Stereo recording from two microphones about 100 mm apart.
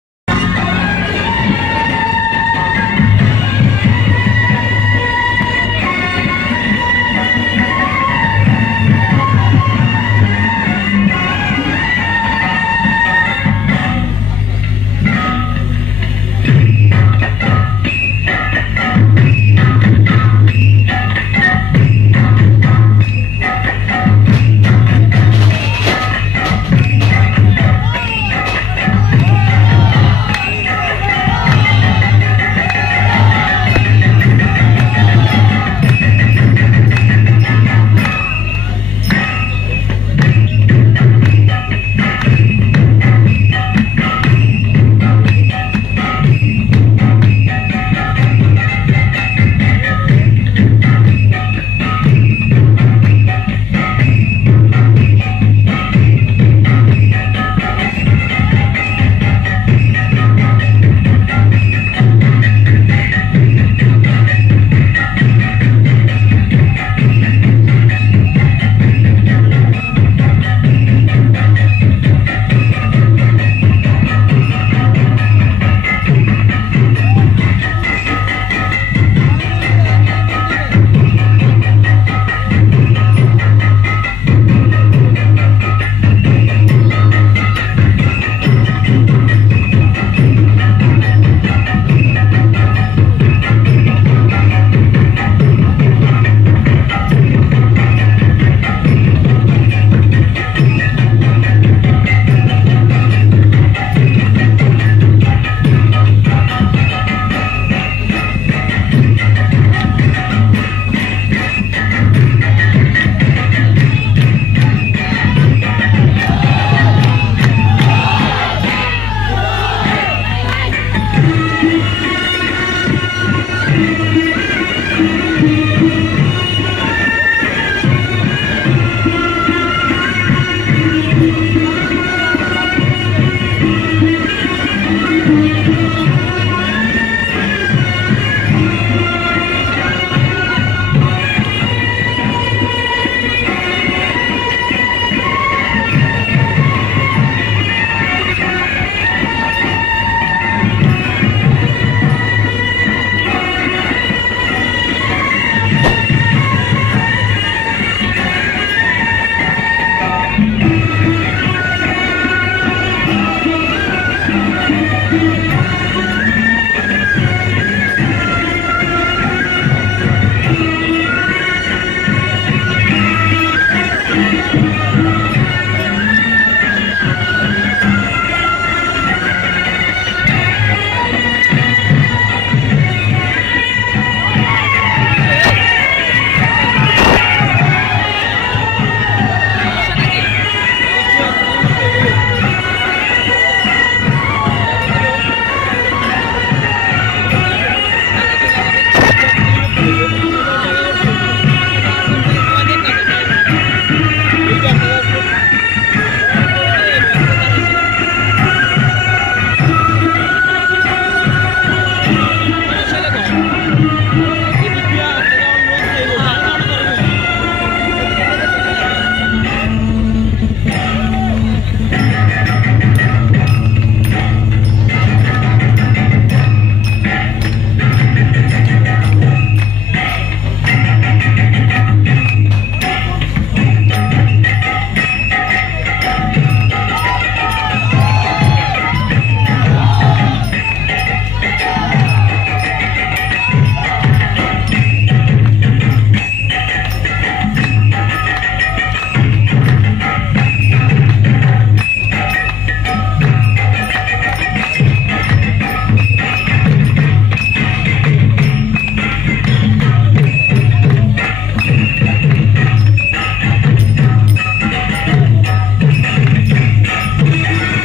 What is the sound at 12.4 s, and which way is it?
Music, 10° left (ahead or behind).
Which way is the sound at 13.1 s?
Centre (ahead or behind).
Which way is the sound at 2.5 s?
25° left (ahead or behind).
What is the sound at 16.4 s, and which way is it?
Music, 15° left (ahead or behind).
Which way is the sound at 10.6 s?
25° left (ahead or behind).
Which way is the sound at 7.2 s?
15° left (ahead or behind).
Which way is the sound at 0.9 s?
20° left (ahead or behind).